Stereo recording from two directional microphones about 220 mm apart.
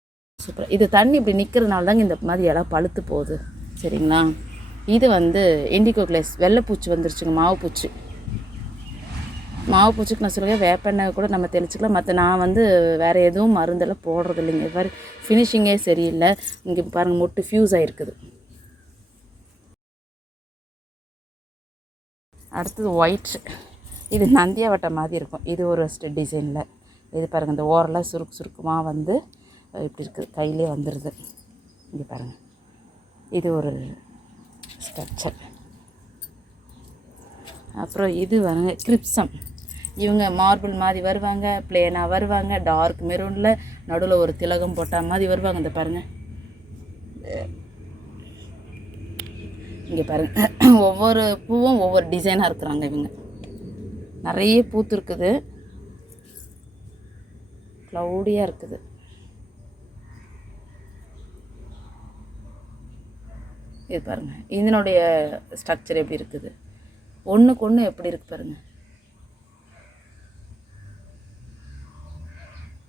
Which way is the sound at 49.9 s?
15° right (ahead or behind).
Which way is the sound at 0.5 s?
20° right (ahead or behind).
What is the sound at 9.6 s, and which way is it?
A woman's voice, 20° right (ahead or behind).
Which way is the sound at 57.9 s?
5° right (ahead or behind).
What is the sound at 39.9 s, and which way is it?
Speech, 15° right (ahead or behind).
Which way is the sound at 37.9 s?
20° right (ahead or behind).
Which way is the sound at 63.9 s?
10° right (ahead or behind).